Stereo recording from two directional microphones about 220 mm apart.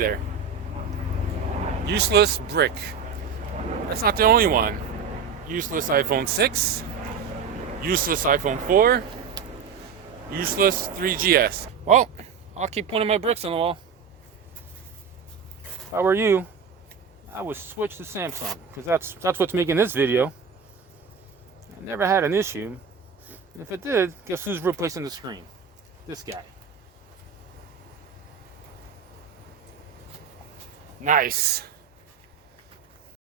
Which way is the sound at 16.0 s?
10° right (ahead or behind).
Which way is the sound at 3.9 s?
45° right (ahead or behind).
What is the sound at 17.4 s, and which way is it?
Speech, 10° right (ahead or behind).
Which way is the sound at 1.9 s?
50° right (ahead or behind).